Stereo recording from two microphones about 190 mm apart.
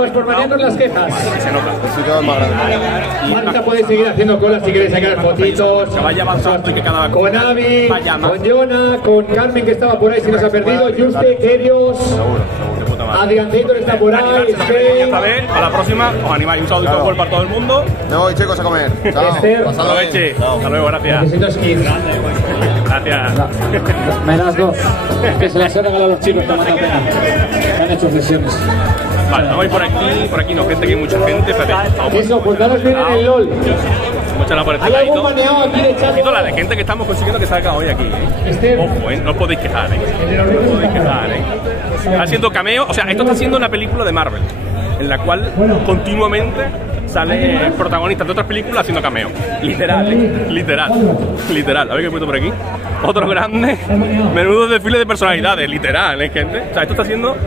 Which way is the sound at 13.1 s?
70° left (ahead or behind).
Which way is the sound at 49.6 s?
10° right (ahead or behind).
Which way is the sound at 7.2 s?
65° left (ahead or behind).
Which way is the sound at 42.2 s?
5° right (ahead or behind).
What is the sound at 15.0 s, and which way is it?
A man's voice, 15° right (ahead or behind).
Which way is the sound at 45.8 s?
5° right (ahead or behind).